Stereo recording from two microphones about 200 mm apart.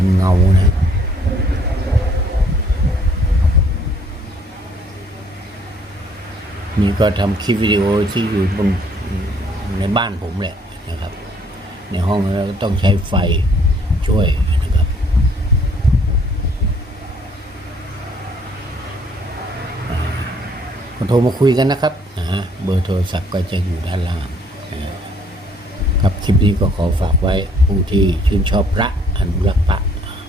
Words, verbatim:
เงานะนี่ก็ทำคลิปวิดีโอที่อยู่บนในบ้านผมแหละนะครับในห้องเราก็ต้องใช้ไฟช่วยนะครับก็โทรมาคุยกันนะครับนะฮะเบอร์โทรศัพท์ก็จะอยู่ด้านล่างนะครับคลิปนี้ก็ขอฝากไว้ผู้ที่ชื่นชอบพระอนุรักษ์พระ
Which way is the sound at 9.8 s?
25° right (ahead or behind).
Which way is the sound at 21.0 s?
20° right (ahead or behind).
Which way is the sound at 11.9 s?
25° right (ahead or behind).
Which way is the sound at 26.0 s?
25° right (ahead or behind).